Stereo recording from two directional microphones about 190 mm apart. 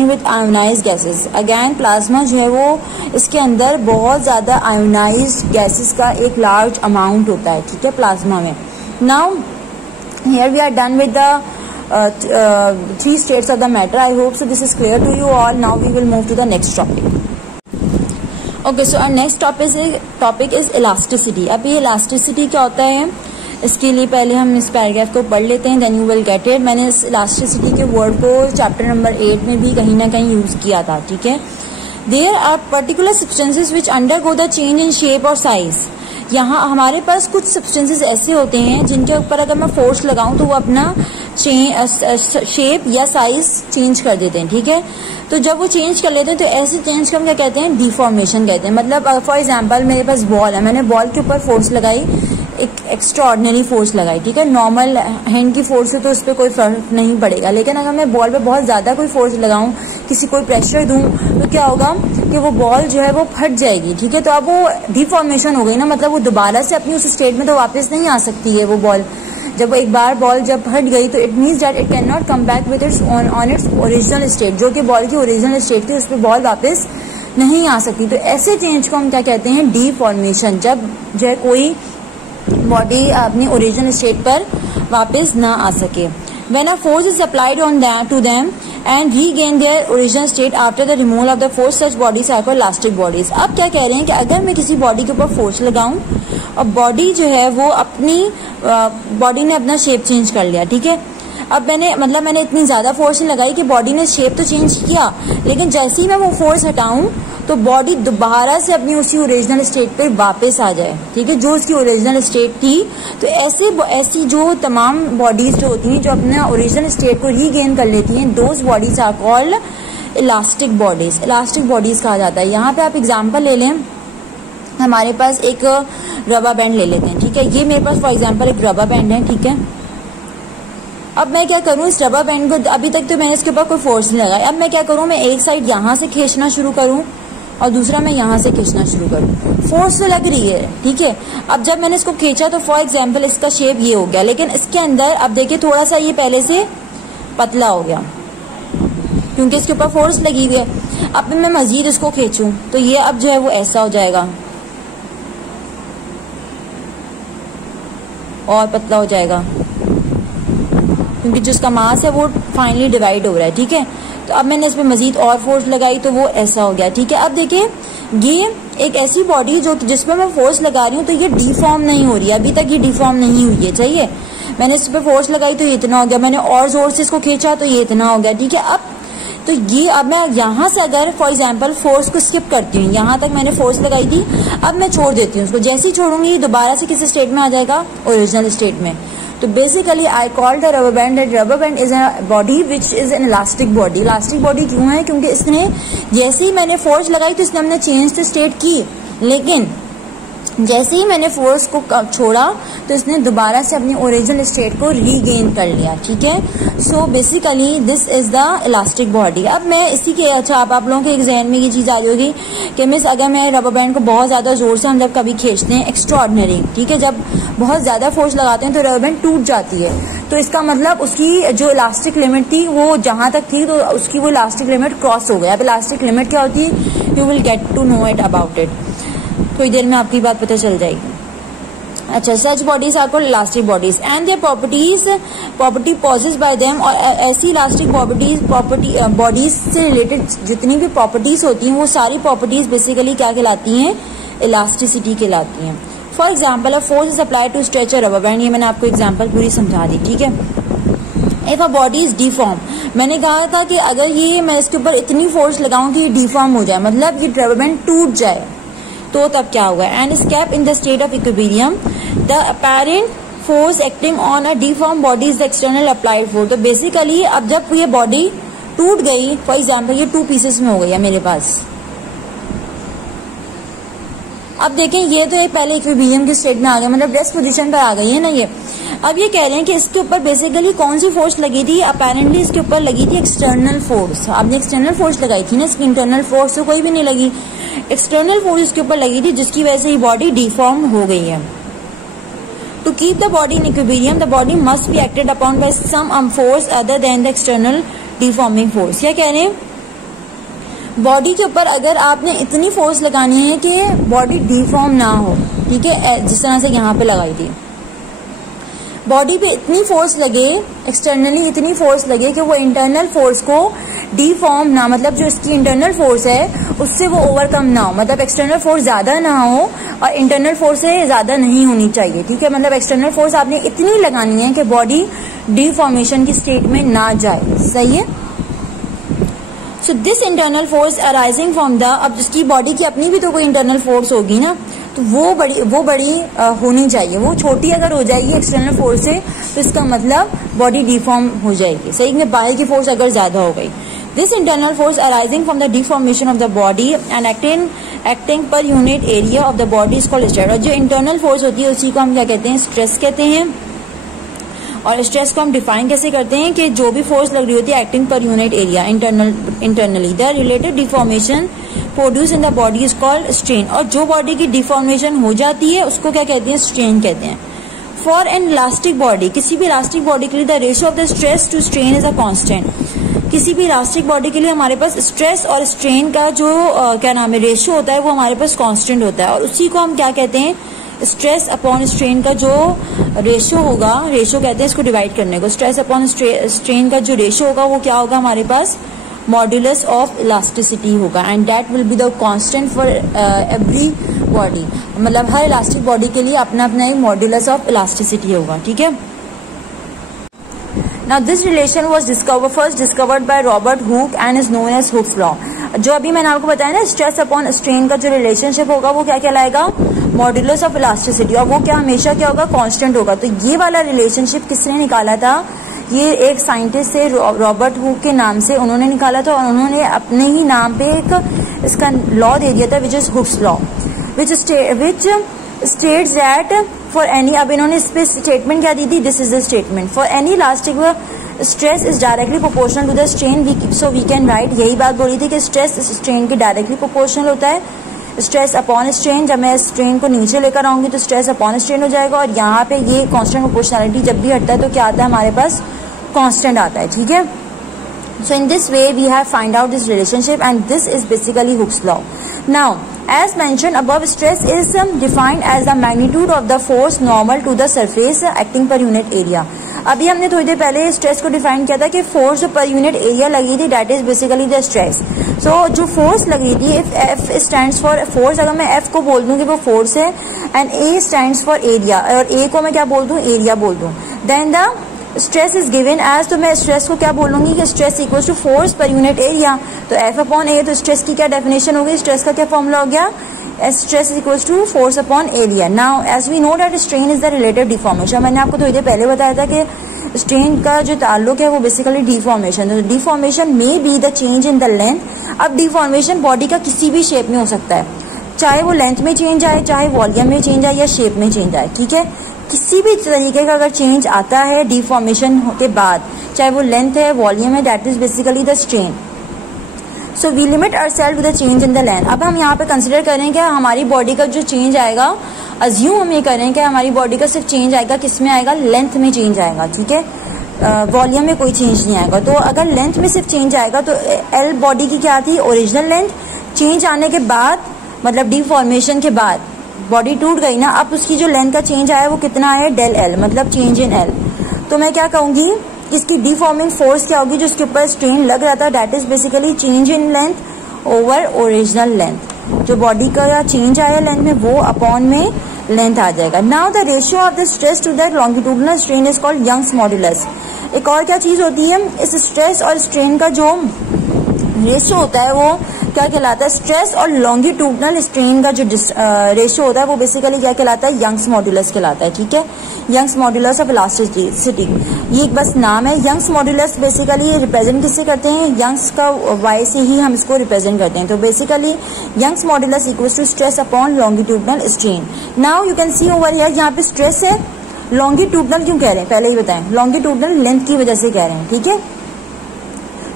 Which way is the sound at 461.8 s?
15° left (ahead or behind).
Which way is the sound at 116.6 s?
10° right (ahead or behind).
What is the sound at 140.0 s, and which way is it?
A woman's voice, 20° right (ahead or behind).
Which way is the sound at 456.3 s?
15° left (ahead or behind).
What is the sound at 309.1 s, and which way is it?
A woman's voice, 20° right (ahead or behind).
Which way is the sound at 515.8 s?
5° right (ahead or behind).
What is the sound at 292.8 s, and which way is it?
A woman's voice, 30° right (ahead or behind).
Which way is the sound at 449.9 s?
10° right (ahead or behind).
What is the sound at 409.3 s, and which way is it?
A woman's voice, 10° left (ahead or behind).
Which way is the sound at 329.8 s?
30° right (ahead or behind).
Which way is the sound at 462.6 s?
10° right (ahead or behind).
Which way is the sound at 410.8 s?
10° left (ahead or behind).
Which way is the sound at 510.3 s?
10° right (ahead or behind).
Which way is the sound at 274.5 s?
25° right (ahead or behind).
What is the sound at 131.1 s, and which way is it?
A woman's voice, 25° right (ahead or behind).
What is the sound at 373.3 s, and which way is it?
A woman's voice, 35° right (ahead or behind).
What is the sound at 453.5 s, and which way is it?
A woman's voice, centre (ahead or behind).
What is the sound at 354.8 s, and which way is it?
A woman's voice, 30° right (ahead or behind).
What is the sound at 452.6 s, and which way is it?
A woman's voice, 10° left (ahead or behind).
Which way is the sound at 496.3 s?
15° left (ahead or behind).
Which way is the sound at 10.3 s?
15° right (ahead or behind).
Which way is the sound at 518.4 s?
20° left (ahead or behind).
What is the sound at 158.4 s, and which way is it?
A woman's voice, 25° right (ahead or behind).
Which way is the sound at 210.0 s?
25° right (ahead or behind).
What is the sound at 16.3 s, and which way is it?
A woman's voice, 20° right (ahead or behind).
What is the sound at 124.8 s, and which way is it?
A woman's voice, 20° right (ahead or behind).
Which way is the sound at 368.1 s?
30° right (ahead or behind).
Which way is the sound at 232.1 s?
25° right (ahead or behind).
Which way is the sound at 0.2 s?
20° right (ahead or behind).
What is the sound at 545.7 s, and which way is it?
A woman's voice, 15° right (ahead or behind).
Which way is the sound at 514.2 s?
Centre (ahead or behind).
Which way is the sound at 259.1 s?
30° right (ahead or behind).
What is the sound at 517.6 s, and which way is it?
A woman's voice, 5° right (ahead or behind).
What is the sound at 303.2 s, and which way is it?
A woman's voice, 20° right (ahead or behind).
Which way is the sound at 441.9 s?
15° left (ahead or behind).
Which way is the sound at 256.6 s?
20° right (ahead or behind).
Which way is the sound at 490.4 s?
15° left (ahead or behind).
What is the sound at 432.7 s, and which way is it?
A woman's voice, 5° right (ahead or behind).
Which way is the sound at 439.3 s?
10° right (ahead or behind).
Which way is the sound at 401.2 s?
5° right (ahead or behind).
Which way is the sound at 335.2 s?
20° right (ahead or behind).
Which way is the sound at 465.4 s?
10° left (ahead or behind).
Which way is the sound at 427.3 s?
10° left (ahead or behind).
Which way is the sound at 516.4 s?
15° left (ahead or behind).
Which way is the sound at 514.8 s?
15° left (ahead or behind).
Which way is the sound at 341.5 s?
25° right (ahead or behind).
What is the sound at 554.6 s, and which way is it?
A woman's voice, 10° right (ahead or behind).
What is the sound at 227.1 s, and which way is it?
Speech, 25° right (ahead or behind).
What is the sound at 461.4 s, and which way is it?
A woman's voice, 10° right (ahead or behind).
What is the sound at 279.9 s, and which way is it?
A woman's voice, 25° right (ahead or behind).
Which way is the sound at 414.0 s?
10° left (ahead or behind).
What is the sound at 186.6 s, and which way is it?
A woman's voice, 25° right (ahead or behind).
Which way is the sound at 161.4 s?
25° right (ahead or behind).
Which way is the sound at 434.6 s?
10° left (ahead or behind).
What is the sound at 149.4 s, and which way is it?
A woman's voice, 25° right (ahead or behind).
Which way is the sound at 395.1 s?
20° right (ahead or behind).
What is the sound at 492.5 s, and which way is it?
A woman's voice, 10° right (ahead or behind).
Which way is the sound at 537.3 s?
10° right (ahead or behind).